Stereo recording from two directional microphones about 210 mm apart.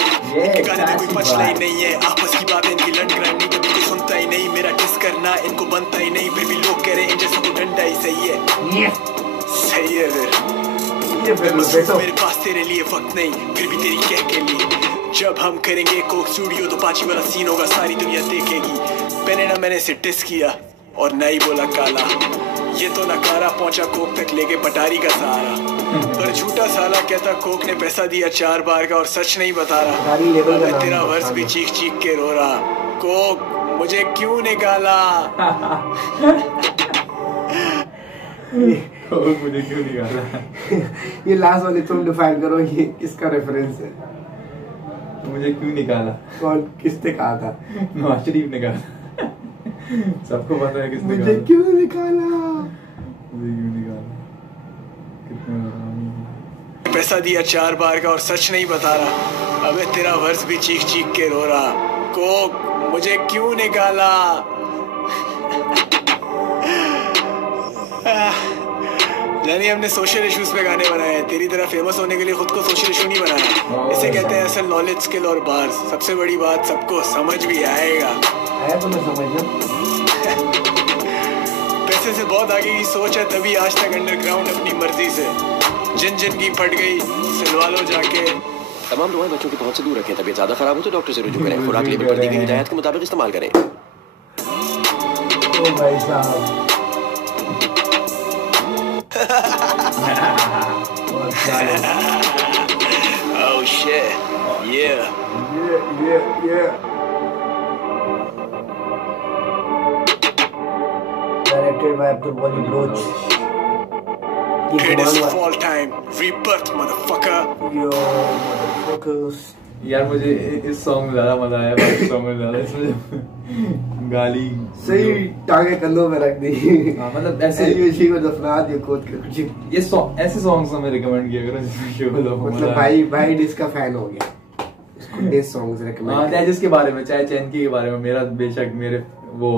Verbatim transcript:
गाने में कोई पंच लाइन नहीं है, आपस की बातें इनकी लड़ ग्राइंड नहीं, कभी कोई सुनता ही नहीं, मेरा डिस करना इनको बनता ही नहीं, फिर भी लोग कह रहे हैं इन जैसा को डंडा ही सही है। सही है फिर मेरे पास तेरे लिए वक्त नहीं, फिर भी तेरी कह के लिए जब हम करेंगे कोक स्टूडियो तो पांची वाला सीन होगा, सारी दुनिया देखेगी। पहले ना मैंने इसे डिस किया और ना ही बोला काला, ये तो नकारा पहुंचा कोक तक लेके पटारी का सहारा, पर झूठा साला कहता कोक ने पैसा दिया चार बार का और सच नहीं बता रहा। मैं तेरा वर्ष भी चीख चीख के रो रहा, कोक मुझे क्यों निकाला। मुझे क्यों निकाला। ये लास्ट वाले तुम डिफाइन करो, ये किसका रेफरेंस है? मुझे क्यों निकाला? कौन किसने कहा था? नवाज शरीफ ने कहा। सबको पता है किसने कहा। मुझे क्यों निकाला? मुझे क्यों निकाला? कितने पैसा दिया चार बार का और सच नहीं बता रहा, अबे तेरा वर्ष भी चीख चीख के रो रहा, कोक मुझे क्यों निकाला। यानी हमने सोशल इश्यूज पे गाने बनाए हैं, तेरी तरह फेमस होने के लिए खुद को सोशल इशू नहीं बनाया। इसे कहते हैं असल नॉलेज, स्किल और बार्स। सबसे बड़ी बात सबको समझ भी आएगा। आया तो मैं समझ पैसे से बहुत आगे की सोच है, तभी आज तक अंडरग्राउंड अपनी मर्जी से जिन जिन की फट गई सिलवा लो जाके। तमाम दवाएं बच्चों की पहुंच से दूर रखें, तबीयत ज्यादा खराब हो तो डॉक्टर से रुजू करें, खुराक लेकर दी गई हिदायत के मुताबिक इस्तेमाल करें। ओ भाई साहब oh shit, yeah, yeah, yeah, yeah. Directed by Abdul Wali Bloch. It is fall time, rebirth, motherfucker. Yo, motherfuckers. यार मुझे इस सॉन्ग में ज्यादा मजा आया, बाकी सॉन्ग में ज्यादा इसमें गाली सही टांगे कंधों में रख दी। हाँ मतलब ऐसे यूशी को दफना दिया कोट के कुछ ये सॉन्ग, ऐसे सॉन्ग्स हमें रिकमेंड किया करो जिसमें शो लोग मतलब भाई भाई डिस का फैन हो गया, इसको डिस सॉन्ग्स रिकमेंड। हाँ जिसके बारे में चाहे चैन के बारे में मेरा बेशक मेरे वो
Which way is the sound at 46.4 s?
Centre (ahead or behind).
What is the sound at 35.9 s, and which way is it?
Music, 55° right (ahead or behind).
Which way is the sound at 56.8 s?
50° right (ahead or behind).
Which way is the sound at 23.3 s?
55° right (ahead or behind).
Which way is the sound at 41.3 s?
10° right (ahead or behind).